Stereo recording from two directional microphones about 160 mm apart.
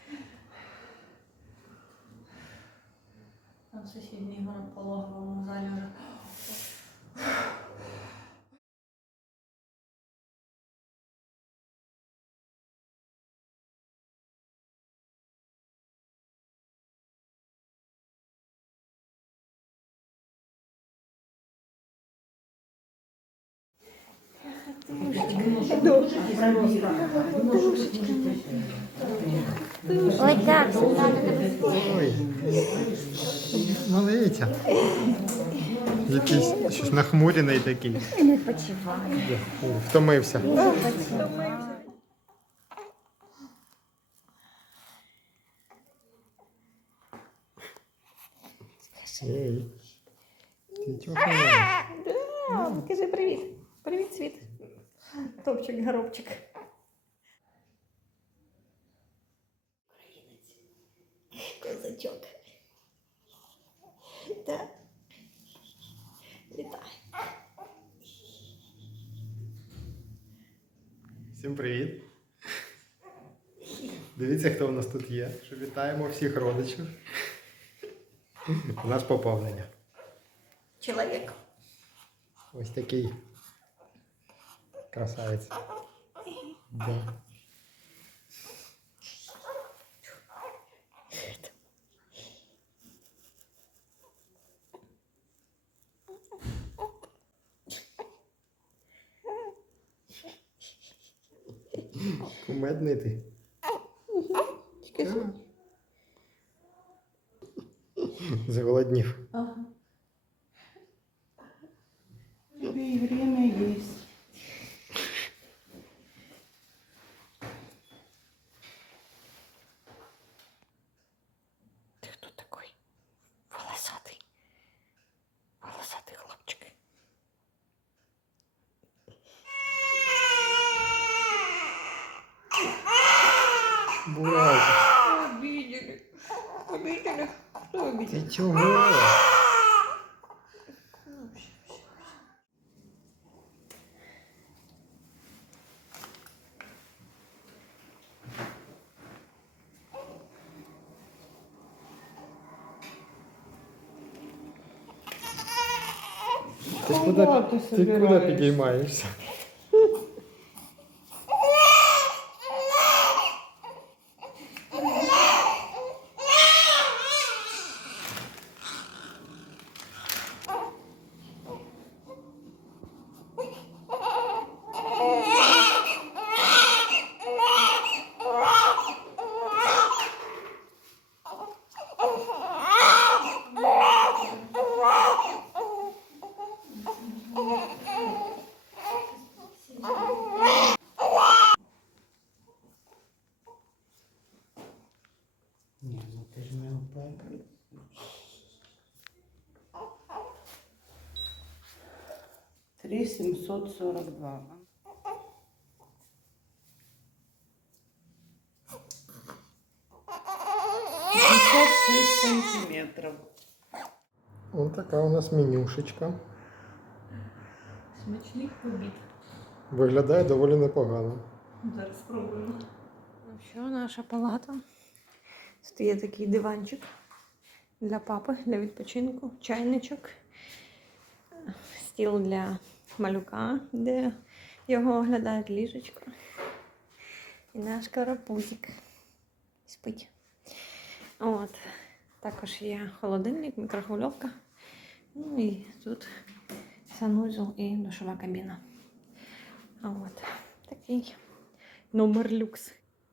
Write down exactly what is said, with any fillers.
Tam sesivního na polohovou záděru. Ой, так, ой, малиця. Якийсь щось нахмурений такий. Не почуває. Втомився. Втомився. Ей, ти чого? Да, кажи привіт. Привіт, Світ. Топчик, горобчик. Козачок. Да. Вітай. Всім привіт. Дивіться, хто у нас тут є. Що вітаємо всіх родичів. У нас поповнення. Чоловік. Ось такий красавець. Да. Кумедний ти. Заголоднів. Ага. Тебе и время есть. Ты кто такой? Волосатый. Волосатый хлопчик. Боже. Обидели. Обидели. Кто обидел? Ты чего? Ты куда, ты, ты куда поднимаешься? три семьсот сорок два. пятьдесят шесть сантиметров. Вот такая у нас менюшечка. Смачних побід. Виглядає доволі непогано. Зараз спробуємо. Ну що, наша палата. Тут є такий диванчик для папи, для відпочинку, чайничок. Стіл для малюка, де його оглядають ліжечко. І наш карапузик спить. От. Також є холодильник, мікрохвильовка. Ну і тут санузел і душова кабіна. От. Такий номер люкс.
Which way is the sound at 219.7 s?
Centre (ahead or behind).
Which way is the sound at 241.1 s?
5° right (ahead or behind).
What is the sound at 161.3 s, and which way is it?
Baby cry, 15° left (ahead or behind).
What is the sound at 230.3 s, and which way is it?
Snort, centre (ahead or behind).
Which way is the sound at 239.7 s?
20° right (ahead or behind).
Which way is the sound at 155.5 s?
Centre (ahead or behind).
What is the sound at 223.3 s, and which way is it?
A man's voice, 5° left (ahead or behind).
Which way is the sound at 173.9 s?
10° left (ahead or behind).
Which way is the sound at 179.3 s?
10° left (ahead or behind).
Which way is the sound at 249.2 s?
5° left (ahead or behind).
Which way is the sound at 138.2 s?
5° left (ahead or behind).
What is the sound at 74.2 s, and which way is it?
Speech, 5° right (ahead or behind).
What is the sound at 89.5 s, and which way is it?
Dog, 10° left (ahead or behind).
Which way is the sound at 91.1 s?
10° left (ahead or behind).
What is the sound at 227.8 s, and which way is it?
Speech, 15° right (ahead or behind).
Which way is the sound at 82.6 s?
25° right (ahead or behind).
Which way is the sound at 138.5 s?
20° left (ahead or behind).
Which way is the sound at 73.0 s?
Centre (ahead or behind).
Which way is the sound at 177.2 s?
15° left (ahead or behind).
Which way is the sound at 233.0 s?
Centre (ahead or behind).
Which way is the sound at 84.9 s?
40° right (ahead or behind).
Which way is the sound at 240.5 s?
15° right (ahead or behind).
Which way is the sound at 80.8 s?
15° left (ahead or behind).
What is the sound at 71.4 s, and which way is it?
Speech, 5° right (ahead or behind).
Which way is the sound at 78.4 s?
15° right (ahead or behind).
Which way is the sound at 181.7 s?
10° left (ahead or behind).